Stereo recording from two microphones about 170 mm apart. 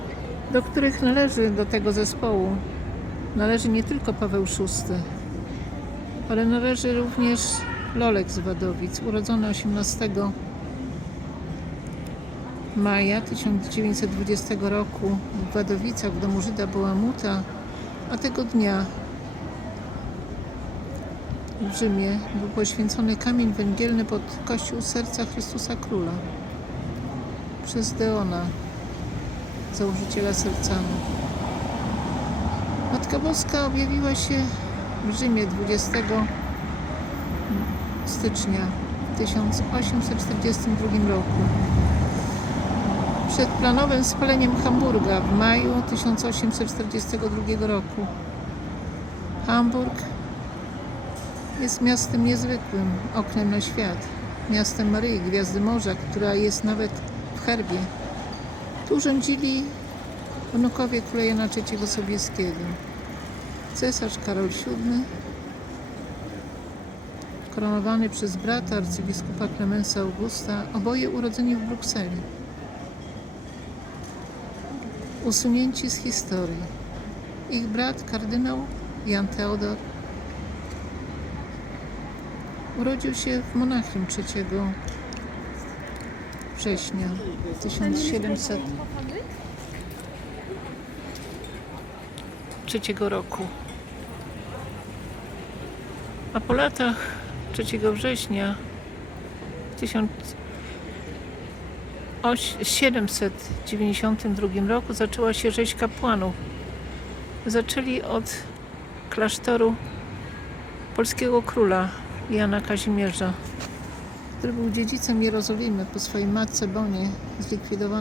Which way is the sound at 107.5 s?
Centre (ahead or behind).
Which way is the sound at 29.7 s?
20° left (ahead or behind).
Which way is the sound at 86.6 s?
20° left (ahead or behind).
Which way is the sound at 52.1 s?
20° left (ahead or behind).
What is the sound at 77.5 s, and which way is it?
Speech, 20° left (ahead or behind).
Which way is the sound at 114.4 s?
15° left (ahead or behind).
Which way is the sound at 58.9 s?
20° left (ahead or behind).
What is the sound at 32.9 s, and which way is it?
Speech, 25° left (ahead or behind).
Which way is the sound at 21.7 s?
20° left (ahead or behind).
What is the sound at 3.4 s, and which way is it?
Speech, 25° left (ahead or behind).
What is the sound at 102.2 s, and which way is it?
Speech, centre (ahead or behind).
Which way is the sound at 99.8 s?
Centre (ahead or behind).